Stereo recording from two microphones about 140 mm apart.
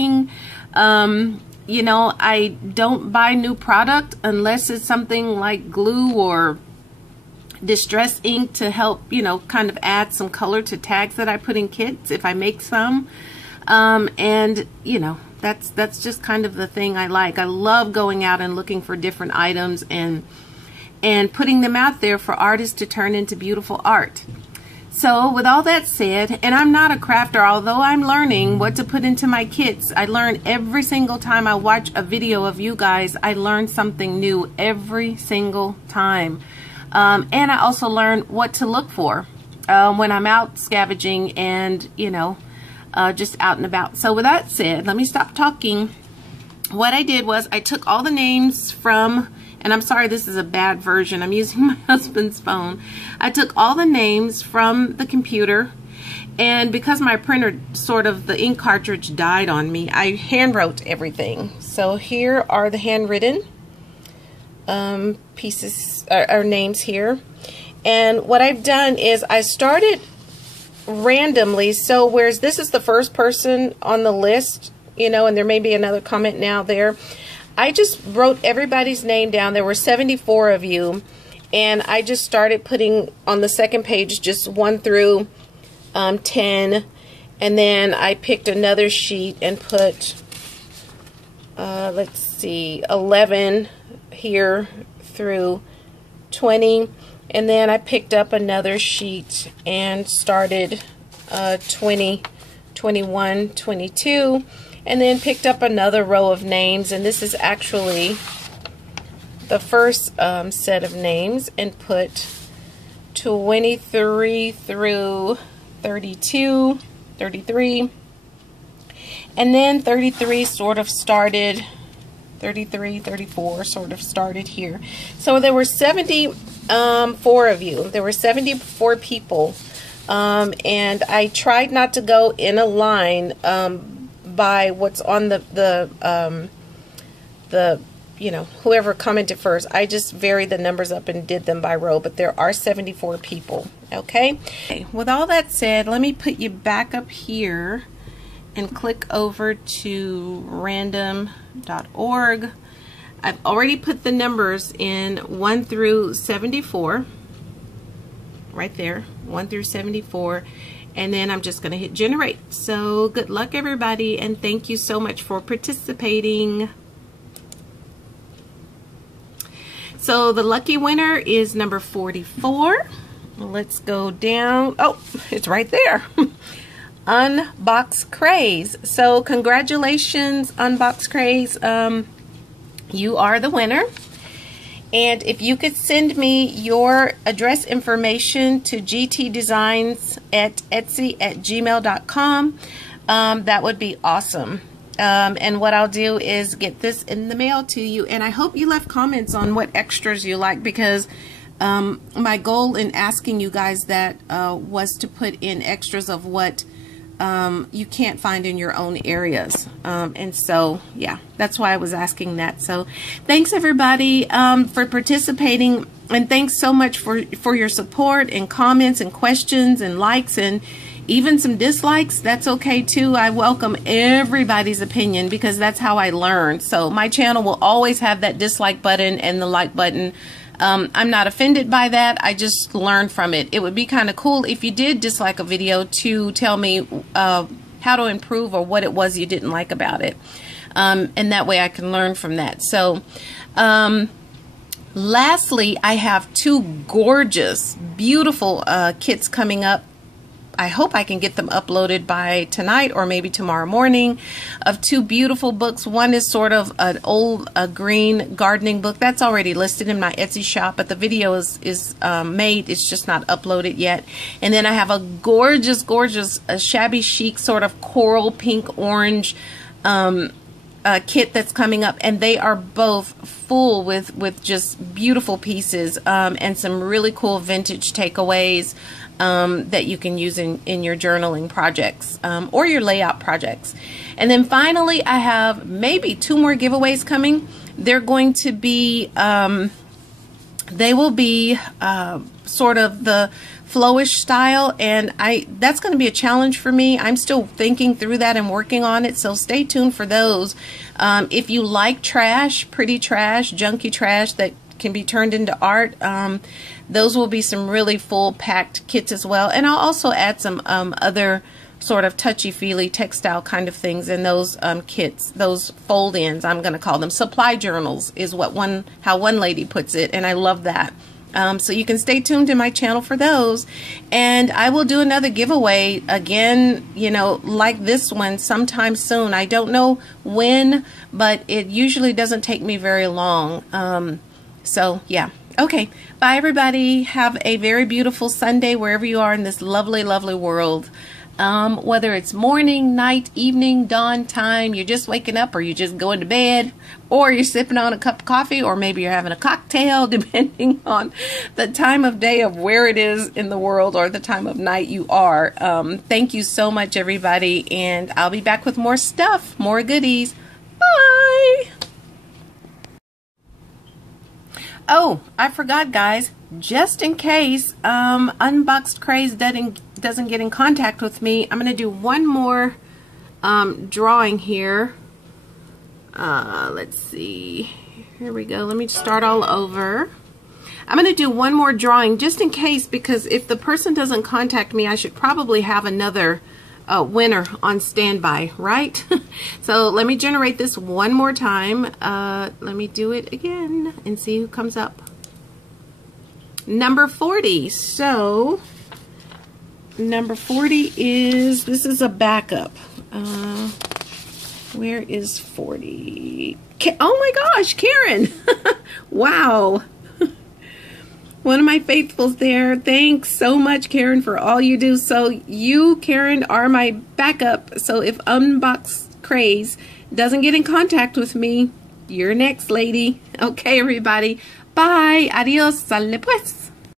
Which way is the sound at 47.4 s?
10° right (ahead or behind).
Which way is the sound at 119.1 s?
5° right (ahead or behind).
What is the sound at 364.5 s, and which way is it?
A woman's voice, 10° right (ahead or behind).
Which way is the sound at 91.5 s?
5° right (ahead or behind).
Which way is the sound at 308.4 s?
5° right (ahead or behind).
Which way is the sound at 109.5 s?
Centre (ahead or behind).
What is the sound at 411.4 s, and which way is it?
Speech, 5° right (ahead or behind).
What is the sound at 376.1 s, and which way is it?
A woman's voice, 15° right (ahead or behind).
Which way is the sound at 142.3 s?
Centre (ahead or behind).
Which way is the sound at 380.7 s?
10° right (ahead or behind).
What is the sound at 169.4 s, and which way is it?
A woman's voice, 10° right (ahead or behind).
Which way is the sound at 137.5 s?
Centre (ahead or behind).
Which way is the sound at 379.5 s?
10° right (ahead or behind).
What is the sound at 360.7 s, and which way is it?
Female singing, 5° right (ahead or behind).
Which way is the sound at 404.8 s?
5° right (ahead or behind).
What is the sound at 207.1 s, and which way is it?
A woman's voice, 15° right (ahead or behind).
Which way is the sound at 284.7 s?
5° right (ahead or behind).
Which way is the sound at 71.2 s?
5° right (ahead or behind).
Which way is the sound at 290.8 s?
5° right (ahead or behind).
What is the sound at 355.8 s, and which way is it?
Speech, 5° right (ahead or behind).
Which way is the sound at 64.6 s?
5° right (ahead or behind).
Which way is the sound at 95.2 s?
5° right (ahead or behind).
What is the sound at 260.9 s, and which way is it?
A woman's voice, 5° right (ahead or behind).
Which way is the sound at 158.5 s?
5° right (ahead or behind).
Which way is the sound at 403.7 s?
25° left (ahead or behind).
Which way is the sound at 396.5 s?
10° right (ahead or behind).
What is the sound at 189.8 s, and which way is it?
A woman's voice, 5° right (ahead or behind).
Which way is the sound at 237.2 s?
5° right (ahead or behind).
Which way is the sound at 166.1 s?
10° right (ahead or behind).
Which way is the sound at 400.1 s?
5° right (ahead or behind).